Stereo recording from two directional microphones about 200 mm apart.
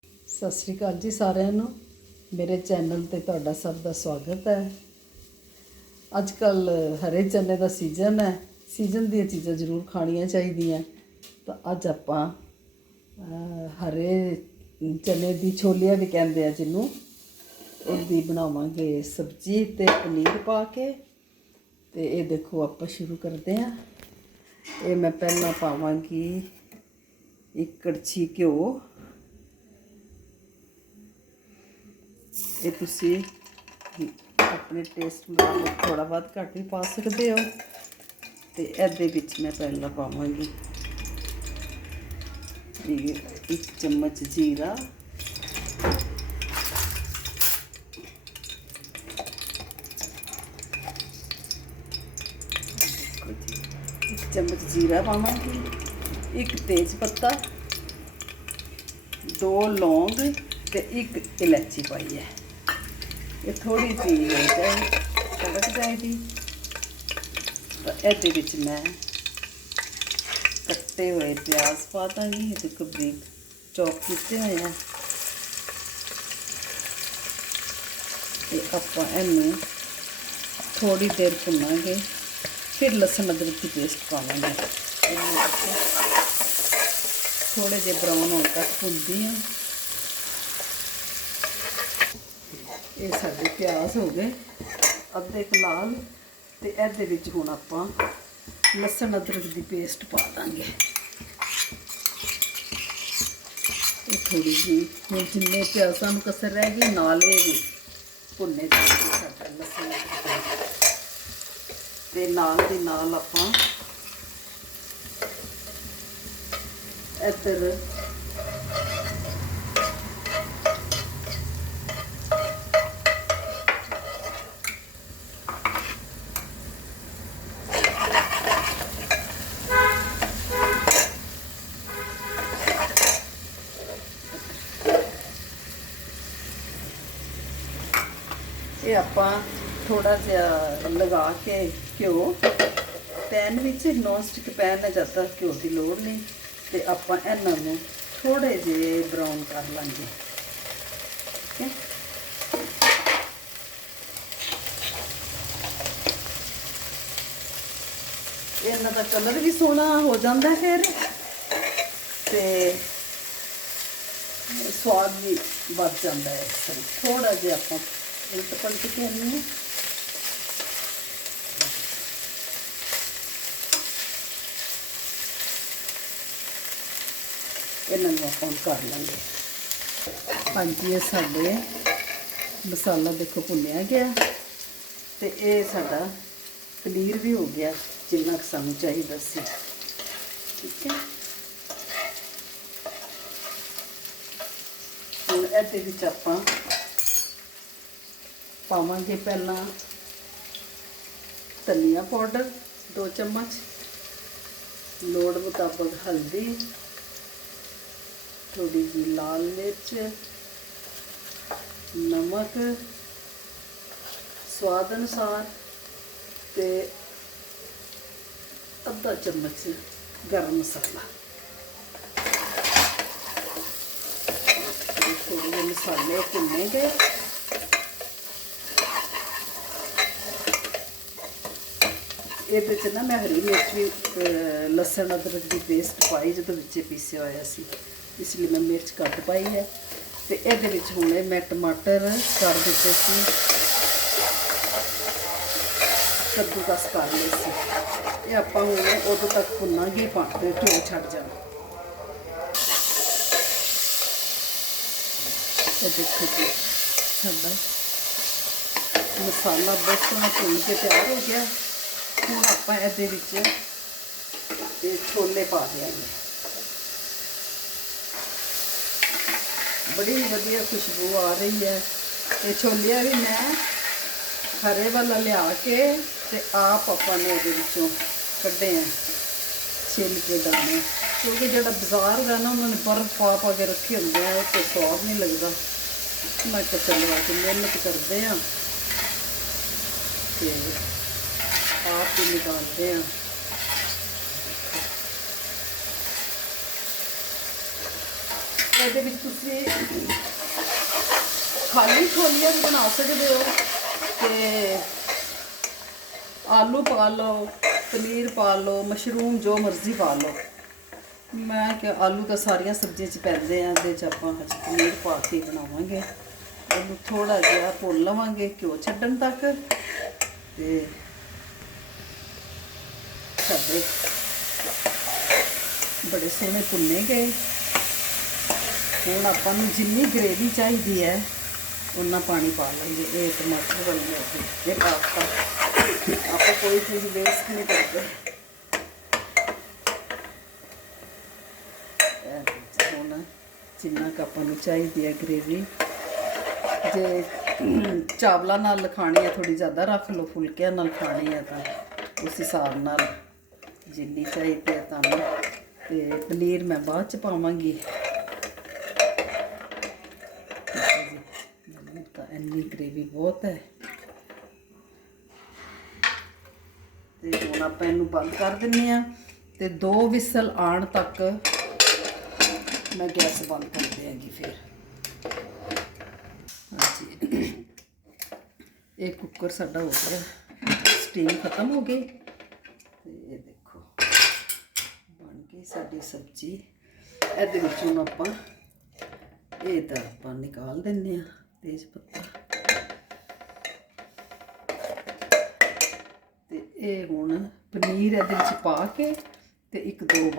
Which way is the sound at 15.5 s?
10° right (ahead or behind).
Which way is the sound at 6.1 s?
Centre (ahead or behind).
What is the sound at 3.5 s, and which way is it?
A woman's voice, 5° right (ahead or behind).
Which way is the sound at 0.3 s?
5° right (ahead or behind).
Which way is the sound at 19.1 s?
20° right (ahead or behind).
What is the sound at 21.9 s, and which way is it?
A woman's voice, 5° right (ahead or behind).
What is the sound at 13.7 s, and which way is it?
Speech, 10° right (ahead or behind).